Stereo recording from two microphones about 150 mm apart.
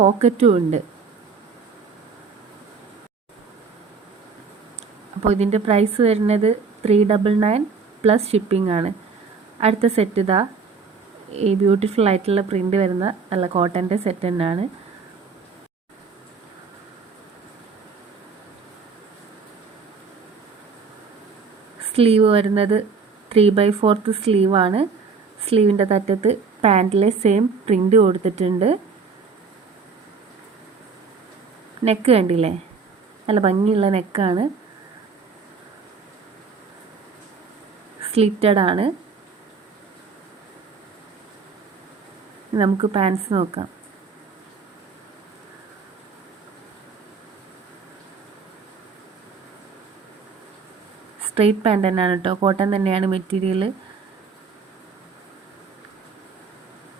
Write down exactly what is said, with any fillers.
പോക്കറ്റും ഉണ്ട്. അപ്പോൾ ഇതിൻ്റെ പ്രൈസ് വരുന്നത് three double nine plus shipping ആണ്. അടുത്ത സെറ്റ് ഇതാ ഈ ബ്യൂട്ടിഫുൾ ആയിട്ടുള്ള പ്രിൻ്റ് വരുന്ന നല്ല കോട്ടൻ്റെ സെറ്റ് തന്നെയാണ്. സ്ലീവ് വരുന്നത് ത്രീ ബൈ ഫോർത്ത് സ്ലീവാണ്. സ്ലീവിൻ്റെ തറ്റത്ത് പാൻറ്റിലെ സെയിം പ്രിൻ്റ് കൊടുത്തിട്ടുണ്ട്. നെക്ക് കണ്ടില്ലേ, നല്ല ഭംഗിയുള്ള നെക്കാണ്. സ്ലിറ്റഡ് ആണ്. നമുക്ക് പാൻസ് നോക്കാം. സ്ട്രെയിറ്റ് പാൻറ് തന്നെയാണ് കേട്ടോ, കോട്ടൺ തന്നെയാണ് മെറ്റീരിയൽ.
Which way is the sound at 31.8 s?
40° right (ahead or behind).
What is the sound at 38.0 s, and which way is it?
A woman's voice, 40° right (ahead or behind).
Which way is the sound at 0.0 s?
45° right (ahead or behind).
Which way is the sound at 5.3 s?
45° right (ahead or behind).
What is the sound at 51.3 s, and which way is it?
A woman's voice, 40° right (ahead or behind).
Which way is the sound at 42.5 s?
35° right (ahead or behind).